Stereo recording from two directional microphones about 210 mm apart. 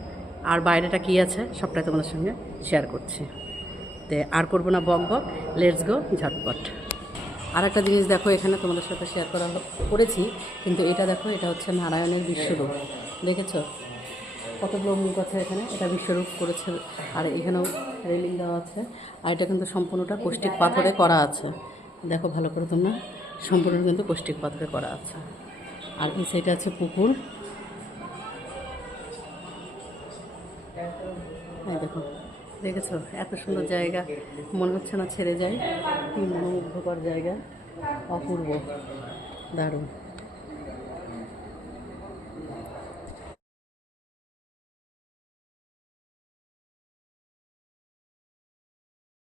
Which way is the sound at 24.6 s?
10° left (ahead or behind).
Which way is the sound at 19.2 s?
20° left (ahead or behind).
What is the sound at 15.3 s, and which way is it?
A man's voice, 10° left (ahead or behind).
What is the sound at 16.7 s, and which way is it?
A woman's voice, 20° left (ahead or behind).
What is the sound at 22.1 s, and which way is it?
A woman's voice, 35° left (ahead or behind).